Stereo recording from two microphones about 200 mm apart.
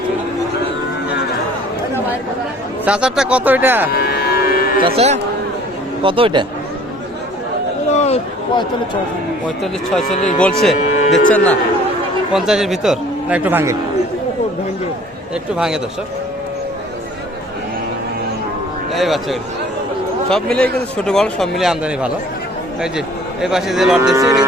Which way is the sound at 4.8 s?
30° right (ahead or behind).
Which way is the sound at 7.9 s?
30° left (ahead or behind).